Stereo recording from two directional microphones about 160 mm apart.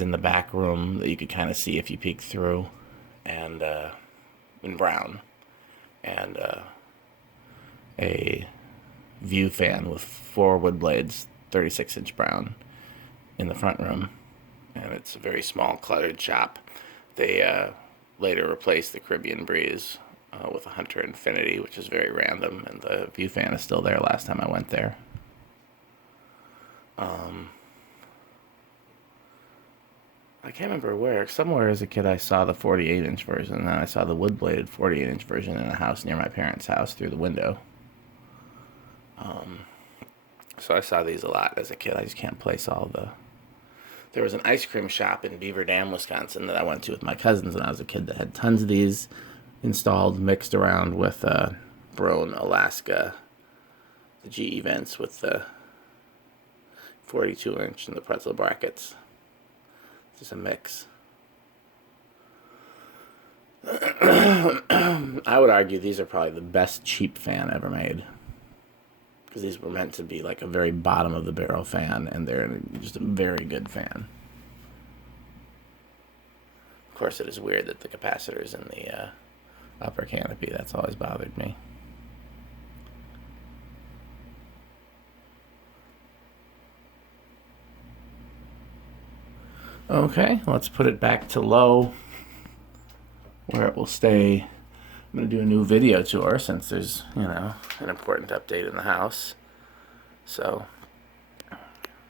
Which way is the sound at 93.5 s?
55° right (ahead or behind).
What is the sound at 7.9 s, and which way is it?
Speech, 55° right (ahead or behind).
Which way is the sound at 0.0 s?
55° right (ahead or behind).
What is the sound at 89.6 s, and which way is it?
Speech, 40° right (ahead or behind).